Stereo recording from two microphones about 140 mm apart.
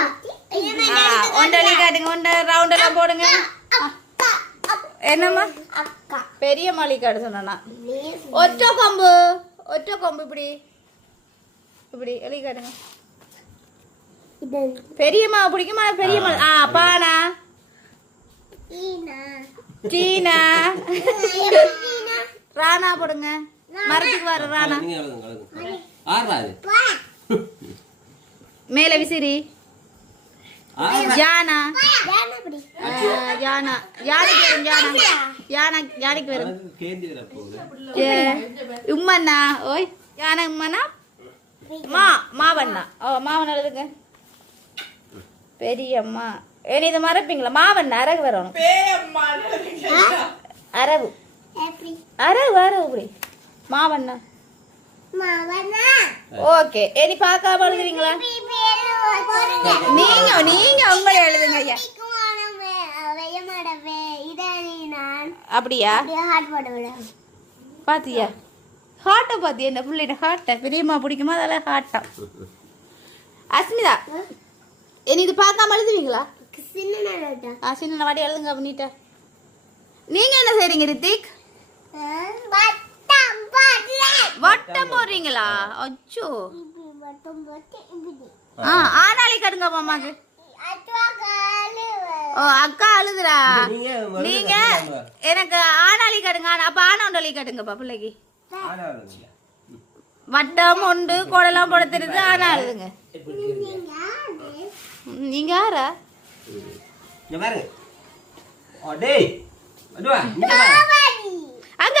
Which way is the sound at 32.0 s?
35° left (ahead or behind).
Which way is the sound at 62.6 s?
20° left (ahead or behind).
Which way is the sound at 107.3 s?
Centre (ahead or behind).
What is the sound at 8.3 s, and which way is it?
A woman's voice, 30° left (ahead or behind).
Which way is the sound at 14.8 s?
15° left (ahead or behind).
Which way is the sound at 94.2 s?
15° left (ahead or behind).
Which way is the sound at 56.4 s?
5° left (ahead or behind).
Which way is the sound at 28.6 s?
10° left (ahead or behind).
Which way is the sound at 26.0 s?
50° right (ahead or behind).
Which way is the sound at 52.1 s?
15° left (ahead or behind).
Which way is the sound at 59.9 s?
25° left (ahead or behind).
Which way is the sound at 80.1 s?
25° left (ahead or behind).